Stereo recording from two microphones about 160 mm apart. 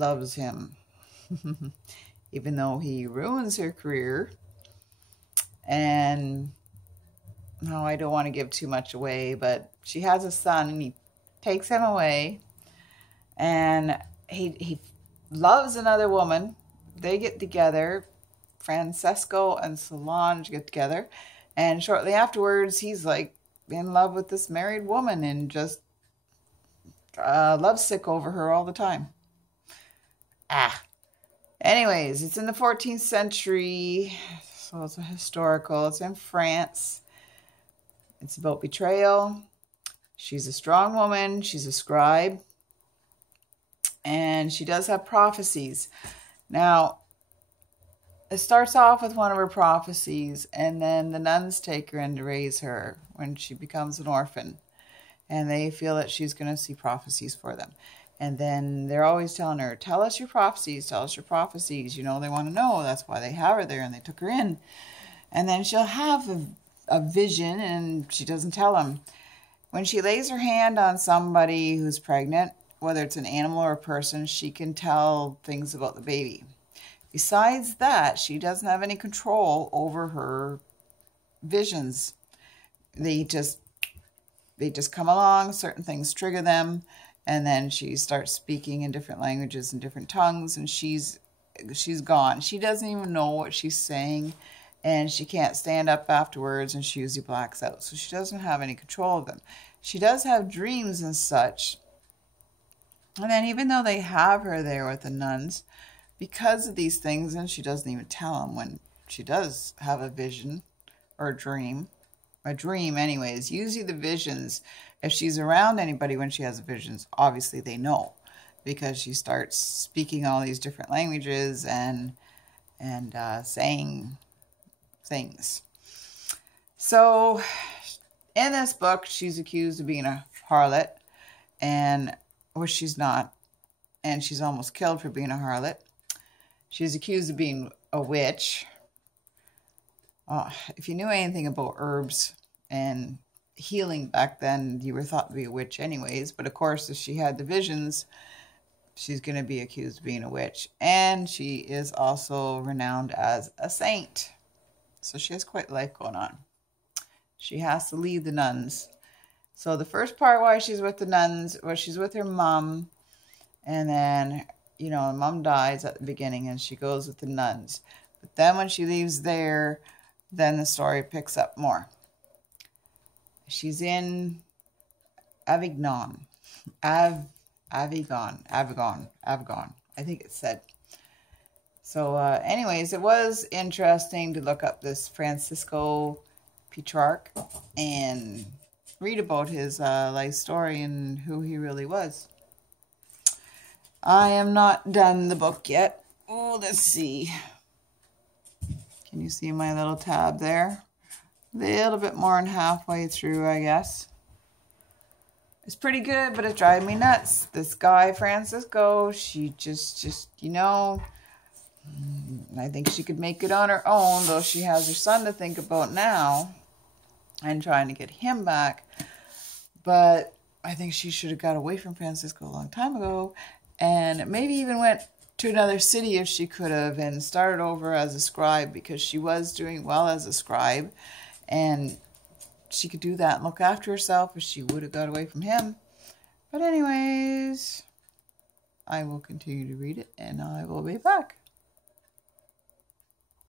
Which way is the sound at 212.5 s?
5° right (ahead or behind).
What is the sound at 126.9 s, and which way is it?
Speech, 10° right (ahead or behind).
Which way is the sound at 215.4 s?
15° right (ahead or behind).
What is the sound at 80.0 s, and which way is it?
Speech, 10° right (ahead or behind).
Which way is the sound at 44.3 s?
Centre (ahead or behind).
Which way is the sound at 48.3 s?
5° left (ahead or behind).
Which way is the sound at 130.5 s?
Centre (ahead or behind).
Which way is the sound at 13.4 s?
Centre (ahead or behind).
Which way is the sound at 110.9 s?
Centre (ahead or behind).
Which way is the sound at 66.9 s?
10° right (ahead or behind).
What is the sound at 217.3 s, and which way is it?
Speech, 5° right (ahead or behind).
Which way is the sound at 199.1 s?
5° right (ahead or behind).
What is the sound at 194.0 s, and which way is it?
Speech, 20° right (ahead or behind).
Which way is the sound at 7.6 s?
Centre (ahead or behind).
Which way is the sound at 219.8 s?
10° right (ahead or behind).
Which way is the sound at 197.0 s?
5° right (ahead or behind).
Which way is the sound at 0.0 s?
5° right (ahead or behind).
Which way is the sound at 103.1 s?
5° right (ahead or behind).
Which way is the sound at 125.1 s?
5° right (ahead or behind).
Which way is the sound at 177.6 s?
Centre (ahead or behind).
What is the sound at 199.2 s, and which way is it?
A woman's voice, 5° right (ahead or behind).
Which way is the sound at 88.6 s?
Centre (ahead or behind).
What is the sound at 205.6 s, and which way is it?
A woman's voice, centre (ahead or behind).